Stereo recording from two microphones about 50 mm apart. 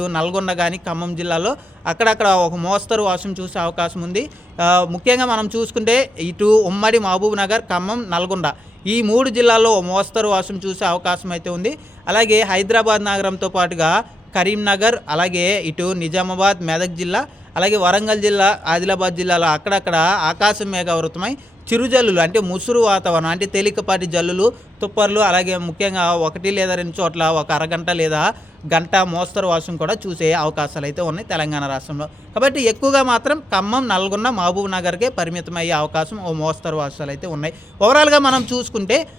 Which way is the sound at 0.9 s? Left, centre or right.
Right.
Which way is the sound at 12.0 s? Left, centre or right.
Right.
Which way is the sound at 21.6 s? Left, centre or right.
Right.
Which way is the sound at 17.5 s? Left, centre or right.
Right.